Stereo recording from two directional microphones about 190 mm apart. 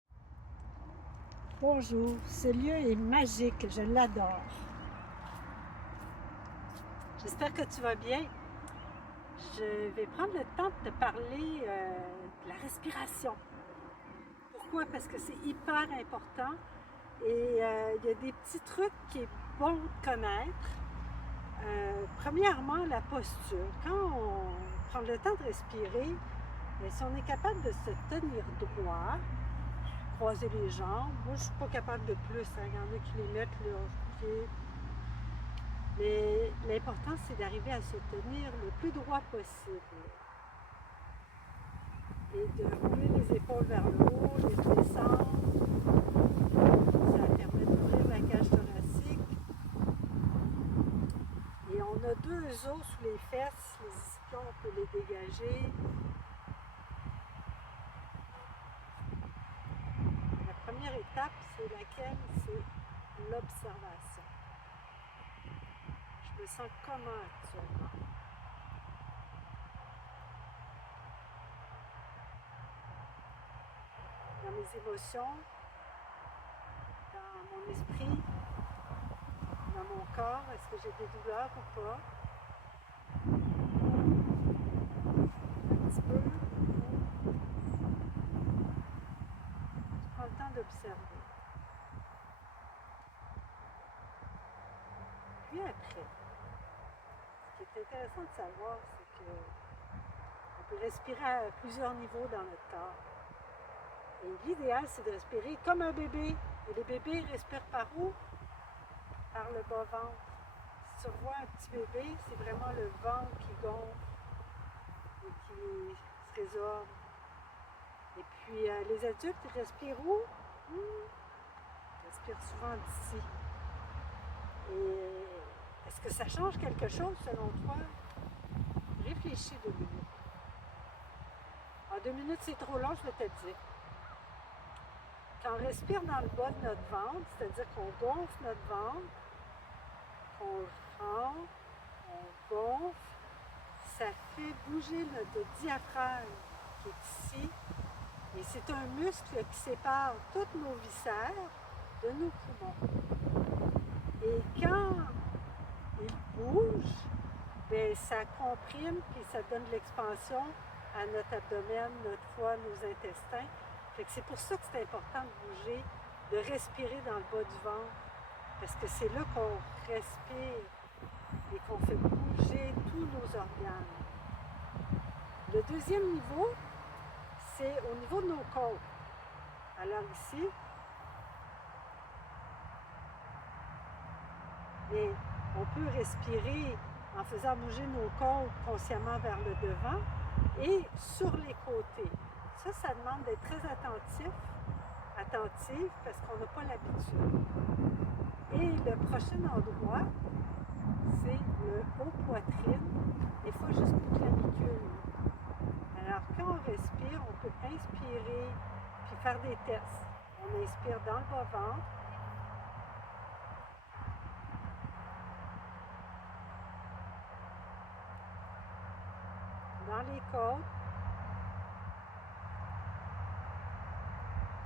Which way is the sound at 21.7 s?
5° left (ahead or behind).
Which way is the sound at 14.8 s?
10° left (ahead or behind).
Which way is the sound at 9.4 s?
5° left (ahead or behind).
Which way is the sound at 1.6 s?
50° right (ahead or behind).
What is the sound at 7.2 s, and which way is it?
Speech, centre (ahead or behind).